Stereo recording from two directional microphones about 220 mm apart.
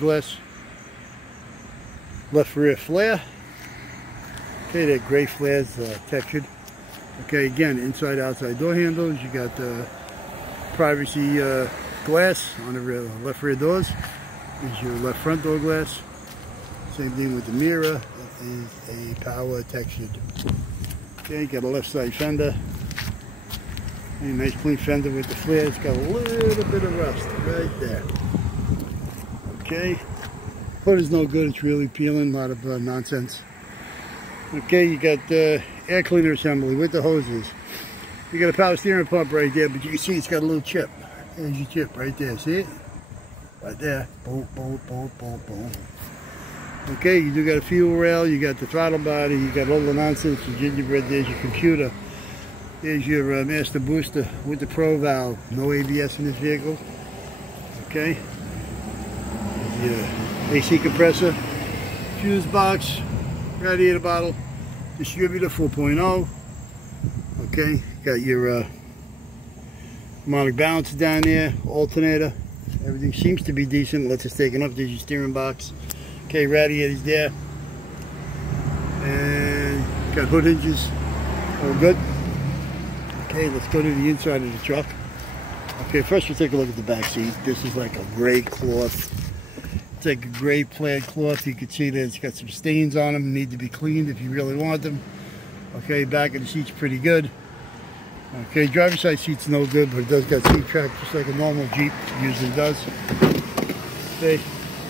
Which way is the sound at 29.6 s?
10° right (ahead or behind).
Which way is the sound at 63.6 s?
Centre (ahead or behind).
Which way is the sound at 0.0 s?
Centre (ahead or behind).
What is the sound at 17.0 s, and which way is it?
Speech, 20° right (ahead or behind).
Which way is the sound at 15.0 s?
5° right (ahead or behind).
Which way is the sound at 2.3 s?
Centre (ahead or behind).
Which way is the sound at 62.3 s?
Centre (ahead or behind).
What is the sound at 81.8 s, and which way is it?
Speech, 5° right (ahead or behind).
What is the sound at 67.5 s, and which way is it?
Speech, 15° right (ahead or behind).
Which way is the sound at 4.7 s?
10° right (ahead or behind).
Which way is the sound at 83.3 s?
5° right (ahead or behind).